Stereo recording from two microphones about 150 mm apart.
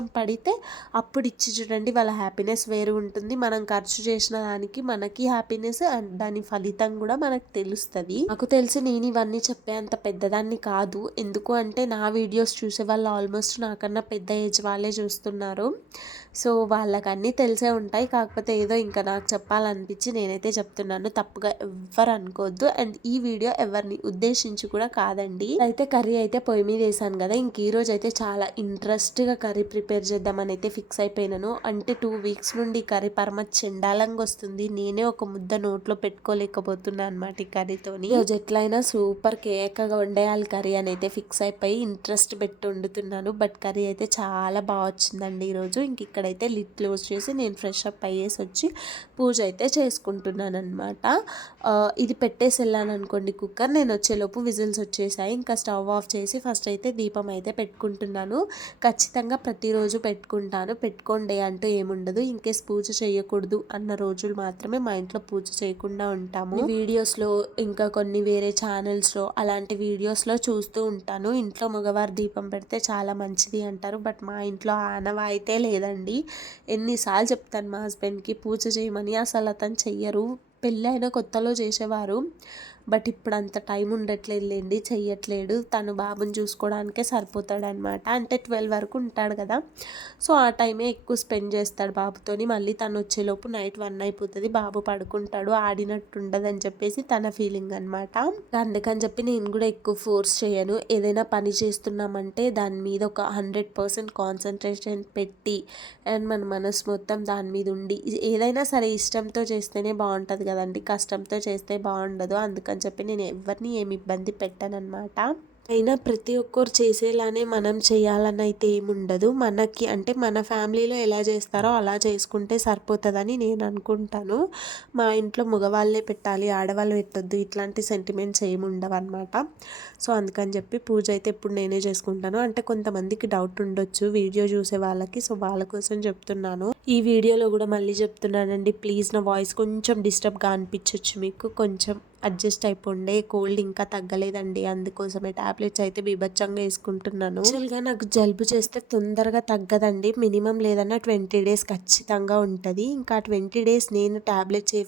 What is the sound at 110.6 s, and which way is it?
Speech, 25° right (ahead or behind).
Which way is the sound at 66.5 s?
30° right (ahead or behind).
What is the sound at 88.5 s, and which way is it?
A woman's voice, 25° right (ahead or behind).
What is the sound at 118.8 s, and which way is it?
Speech, 25° right (ahead or behind).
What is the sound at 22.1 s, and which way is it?
A woman's voice, 30° right (ahead or behind).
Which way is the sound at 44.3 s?
35° right (ahead or behind).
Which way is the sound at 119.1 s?
35° right (ahead or behind).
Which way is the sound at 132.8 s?
25° right (ahead or behind).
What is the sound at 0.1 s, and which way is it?
A woman's voice, 30° right (ahead or behind).